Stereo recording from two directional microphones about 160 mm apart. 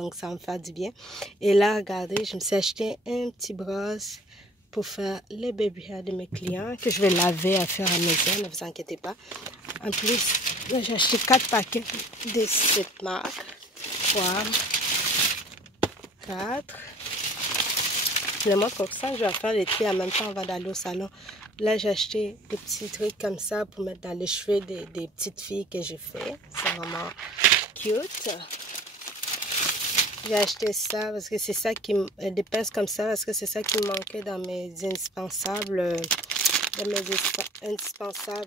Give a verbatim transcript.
Donc ça va me faire du bien. Et là, regardez, je me suis acheté un petit brosse pour faire les baby hair de mes clients, que je vais laver à faire à maison, ne vous inquiétez pas. En plus, j'ai acheté quatre paquets de cette marque. trois, quatre. Je les montre comme ça, je vais faire les pieds en même temps, on va aller au salon. Là, j'ai acheté des petits trucs comme ça pour mettre dans les cheveux des, des petites filles que j'ai fait. C'est vraiment cute. J'ai acheté ça parce que c'est ça qui des pinces comme ça parce que c'est ça qui me manquait dans mes indispensables, dans mes indispensables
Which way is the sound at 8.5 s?
Centre (ahead or behind).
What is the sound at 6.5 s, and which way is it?
Speech, 10° left (ahead or behind).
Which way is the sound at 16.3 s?
Centre (ahead or behind).